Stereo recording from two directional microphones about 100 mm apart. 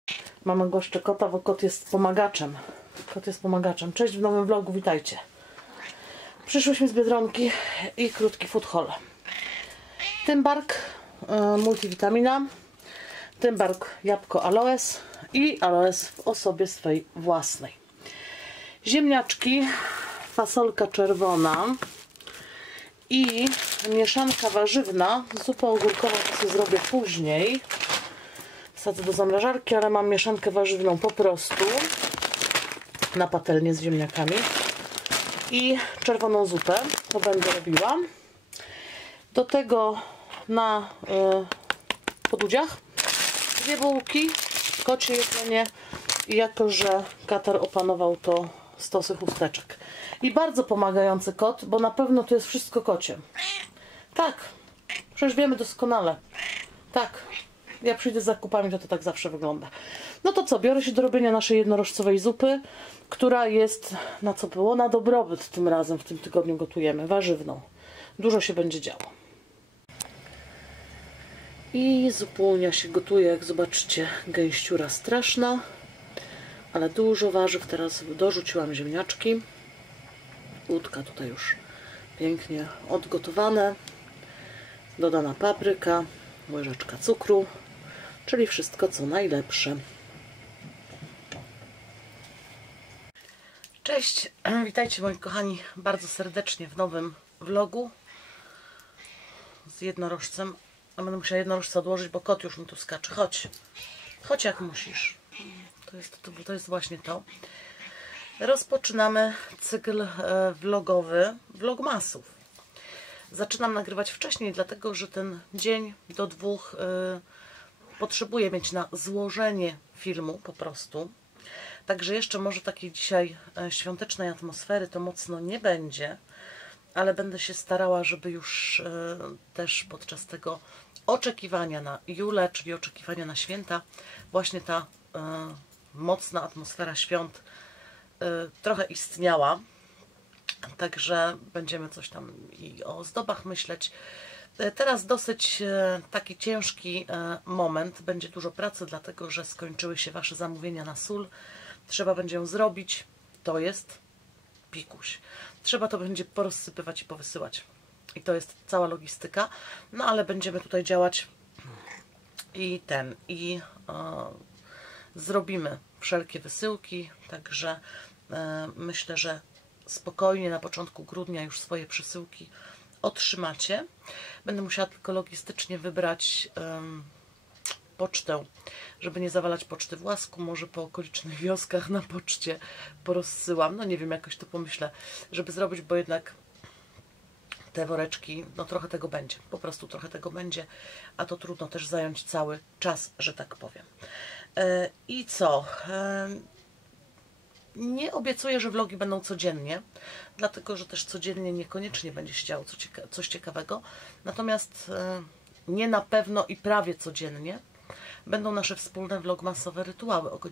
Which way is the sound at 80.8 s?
10° right (ahead or behind).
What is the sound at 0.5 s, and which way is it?
Speech, 20° right (ahead or behind).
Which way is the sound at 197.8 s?
10° left (ahead or behind).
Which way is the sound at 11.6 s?
5° left (ahead or behind).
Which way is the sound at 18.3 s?
5° right (ahead or behind).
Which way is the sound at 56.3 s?
Centre (ahead or behind).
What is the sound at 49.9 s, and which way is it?
Speech, 20° right (ahead or behind).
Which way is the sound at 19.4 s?
15° right (ahead or behind).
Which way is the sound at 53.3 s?
Centre (ahead or behind).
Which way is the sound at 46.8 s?
5° right (ahead or behind).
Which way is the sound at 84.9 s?
15° right (ahead or behind).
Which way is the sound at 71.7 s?
15° right (ahead or behind).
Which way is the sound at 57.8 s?
20° right (ahead or behind).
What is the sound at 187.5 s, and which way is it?
Speech, 10° left (ahead or behind).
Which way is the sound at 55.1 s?
20° right (ahead or behind).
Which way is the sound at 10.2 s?
5° right (ahead or behind).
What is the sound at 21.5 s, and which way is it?
Speech, 5° left (ahead or behind).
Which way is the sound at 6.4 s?
15° right (ahead or behind).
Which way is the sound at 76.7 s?
15° right (ahead or behind).